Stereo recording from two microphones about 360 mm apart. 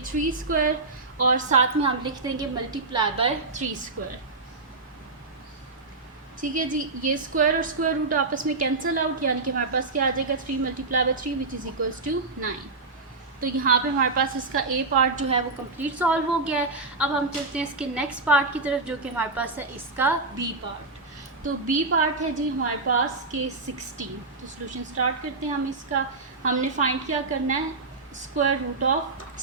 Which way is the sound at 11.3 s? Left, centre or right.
Right.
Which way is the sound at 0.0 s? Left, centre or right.
Right.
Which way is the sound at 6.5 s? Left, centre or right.
Right.